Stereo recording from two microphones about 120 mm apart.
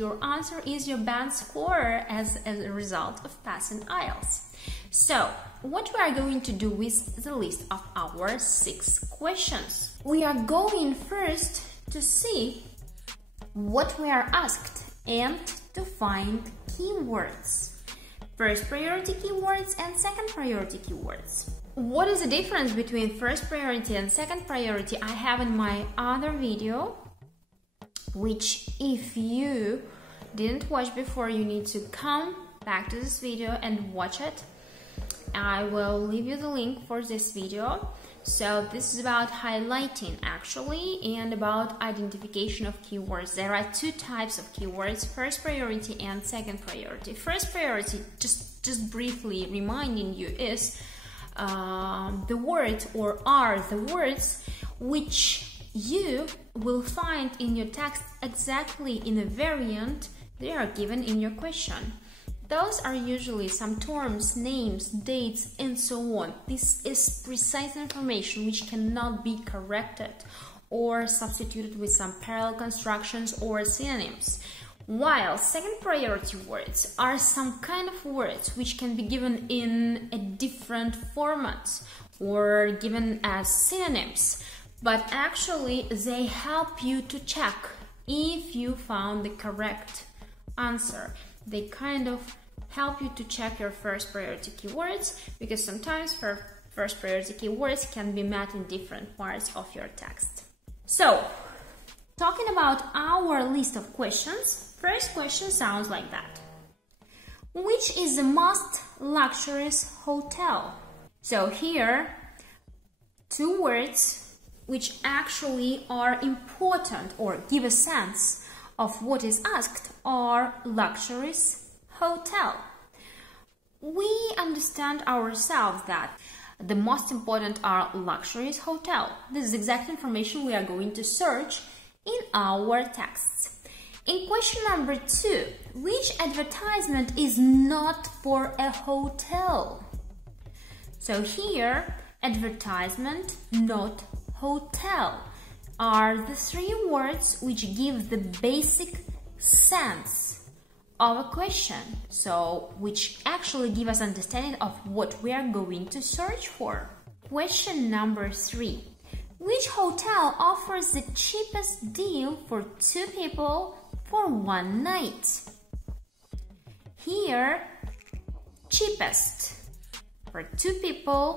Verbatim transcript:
Your answer is your band score as, as a result of passing I E L T S. So, what we are going to do with the list of our six questions? We are going first to see what we are asked and to find keywords. First priority keywords and second priority keywords. What is the difference between first priority and second priority? I have in my other video, which if you didn't watch before, you need to come back to this video and watch it. I will leave you the link for this video. So this is about highlighting actually and about identification of keywords. There are two types of keywords, first priority and second priority. First priority, just, just briefly reminding you, is uh, the word or are the words which you will find in your text exactly in a variant they are given in your question. Those are usually some terms, names, dates, and so on. This is precise information which cannot be corrected or substituted with some parallel constructions or synonyms. While second priority words are some kind of words which can be given in a different formats or given as synonyms, but actually they help you to check if you found the correct answer. They kind of help you to check your first priority keywords, because sometimes for first priority keywords can be met in different parts of your text. So, talking about our list of questions, first question sounds like that. Which is the most luxurious hotel? So here, two words which actually are important or give a sense of what is asked are luxurious hotel. We understand ourselves that the most important are luxurious hotel. This is exact information we are going to search in our texts. In question number two, which advertisement is not for a hotel? So here, advertisement, not hotel, are the three words which give the basic sense of a question, so which actually give us understanding of what we are going to search for. Question number three. Which hotel offers the cheapest deal for two people for one night? Here, cheapest for two people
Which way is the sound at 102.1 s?
20° right (ahead or behind).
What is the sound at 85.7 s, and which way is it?
A woman's voice, 5° right (ahead or behind).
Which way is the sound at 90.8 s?
5° right (ahead or behind).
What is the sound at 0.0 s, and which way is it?
A woman's voice, 10° right (ahead or behind).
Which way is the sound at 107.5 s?
25° right (ahead or behind).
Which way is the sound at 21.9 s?
5° right (ahead or behind).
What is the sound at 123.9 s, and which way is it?
Speech, 10° right (ahead or behind).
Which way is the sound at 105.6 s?
20° right (ahead or behind).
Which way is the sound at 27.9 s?
5° right (ahead or behind).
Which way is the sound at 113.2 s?
20° right (ahead or behind).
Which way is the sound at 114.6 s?
Centre (ahead or behind).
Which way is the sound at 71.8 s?
5° right (ahead or behind).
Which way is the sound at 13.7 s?
25° right (ahead or behind).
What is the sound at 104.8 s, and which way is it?
A woman's voice, 25° right (ahead or behind).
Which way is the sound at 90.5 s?
Centre (ahead or behind).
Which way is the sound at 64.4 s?
10° right (ahead or behind).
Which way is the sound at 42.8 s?
5° right (ahead or behind).